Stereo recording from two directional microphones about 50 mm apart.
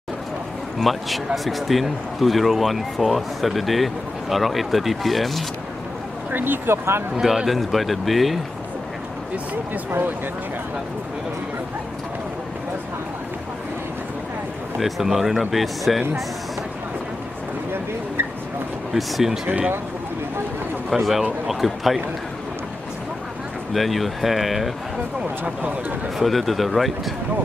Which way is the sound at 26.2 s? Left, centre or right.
Centre.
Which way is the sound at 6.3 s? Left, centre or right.
Right.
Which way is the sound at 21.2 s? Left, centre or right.
Centre.